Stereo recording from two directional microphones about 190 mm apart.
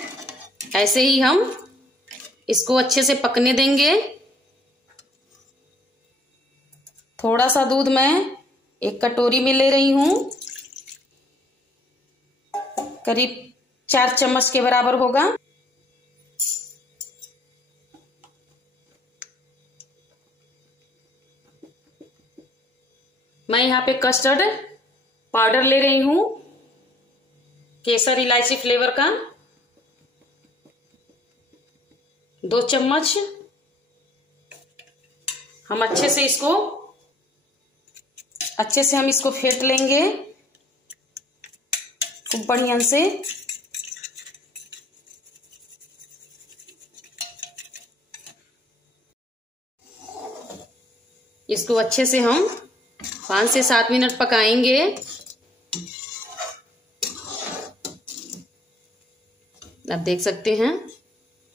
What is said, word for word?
ऐसे ही हम इसको अच्छे से पकने देंगे। थोड़ा सा दूध मैं एक कटोरी में ले रही हूं, करीब चार चम्मच के बराबर होगा। मैं यहाँ पे कस्टर्ड पाउडर ले रही हूं, केसर इलायची फ्लेवर का, दो चम्मच। हम अच्छे से इसको अच्छे से हम इसको फेंट लेंगे खूब बढ़िया से। इसको अच्छे से हम पाँच से सात मिनट पकाएंगे। आप देख सकते हैं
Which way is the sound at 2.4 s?
Centre (ahead or behind).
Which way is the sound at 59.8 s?
Centre (ahead or behind).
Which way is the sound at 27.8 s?
30° left (ahead or behind).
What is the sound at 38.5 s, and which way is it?
Speech, 15° left (ahead or behind).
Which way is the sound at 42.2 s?
15° left (ahead or behind).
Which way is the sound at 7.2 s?
10° left (ahead or behind).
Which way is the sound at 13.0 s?
10° left (ahead or behind).